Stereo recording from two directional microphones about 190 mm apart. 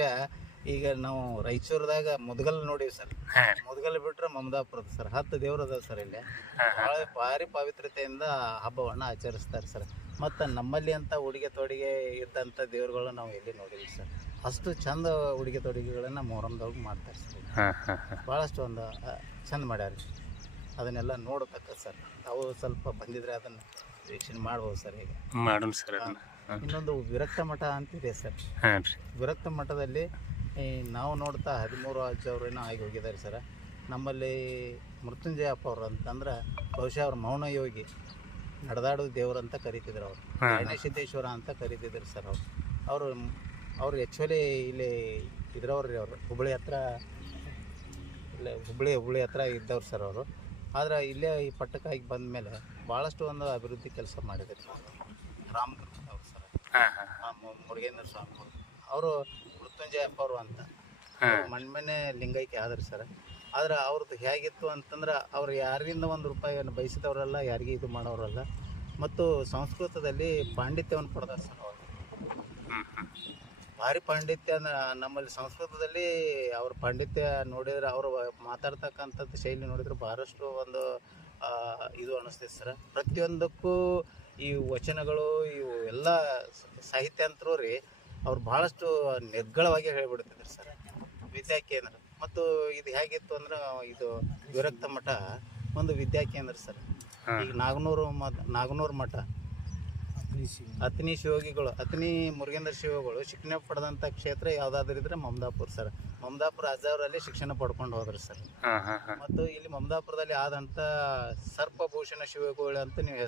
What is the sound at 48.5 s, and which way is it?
Speech, 20° right (ahead or behind).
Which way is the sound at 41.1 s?
15° right (ahead or behind).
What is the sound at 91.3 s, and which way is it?
Speech, 15° right (ahead or behind).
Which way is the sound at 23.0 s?
20° right (ahead or behind).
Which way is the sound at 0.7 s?
25° right (ahead or behind).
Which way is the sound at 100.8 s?
10° right (ahead or behind).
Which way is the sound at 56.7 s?
10° right (ahead or behind).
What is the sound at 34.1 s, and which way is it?
Speech, 20° right (ahead or behind).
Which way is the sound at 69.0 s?
15° right (ahead or behind).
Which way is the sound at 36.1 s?
20° right (ahead or behind).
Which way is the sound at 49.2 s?
30° right (ahead or behind).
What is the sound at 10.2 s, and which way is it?
Speech, 5° right (ahead or behind).